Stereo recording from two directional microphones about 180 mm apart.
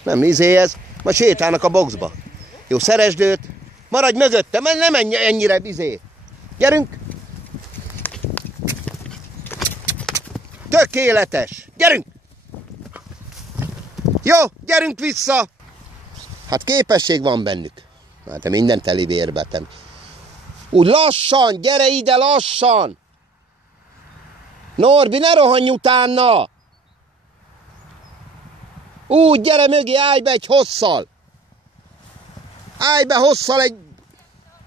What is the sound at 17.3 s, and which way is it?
A man's voice, 25° right (ahead or behind).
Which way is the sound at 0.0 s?
15° right (ahead or behind).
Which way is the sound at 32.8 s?
20° right (ahead or behind).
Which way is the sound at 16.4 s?
25° right (ahead or behind).